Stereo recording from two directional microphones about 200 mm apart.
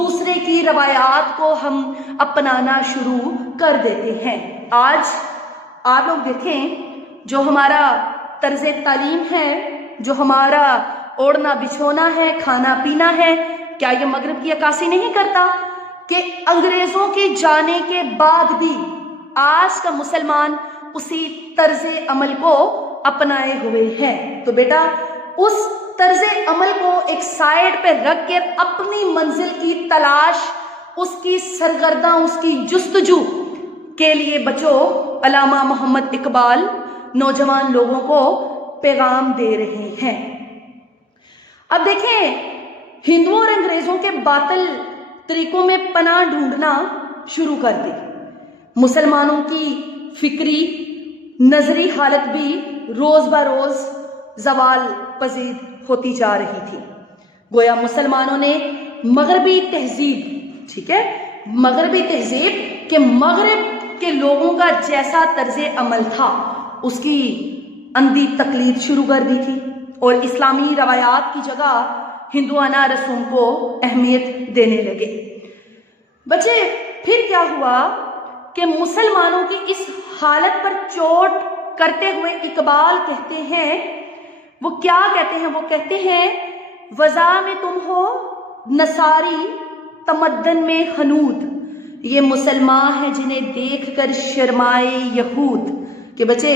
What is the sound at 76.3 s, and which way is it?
A woman's voice, 20° left (ahead or behind).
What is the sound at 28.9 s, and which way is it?
A woman's voice, 15° left (ahead or behind).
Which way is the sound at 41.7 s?
15° left (ahead or behind).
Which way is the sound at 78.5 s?
10° left (ahead or behind).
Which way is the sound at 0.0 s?
15° left (ahead or behind).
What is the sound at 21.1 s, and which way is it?
A woman's voice, 10° left (ahead or behind).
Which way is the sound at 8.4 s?
10° left (ahead or behind).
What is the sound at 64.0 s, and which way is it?
A woman's voice, centre (ahead or behind).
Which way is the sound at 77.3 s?
10° left (ahead or behind).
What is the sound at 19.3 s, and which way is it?
A woman's voice, 10° left (ahead or behind).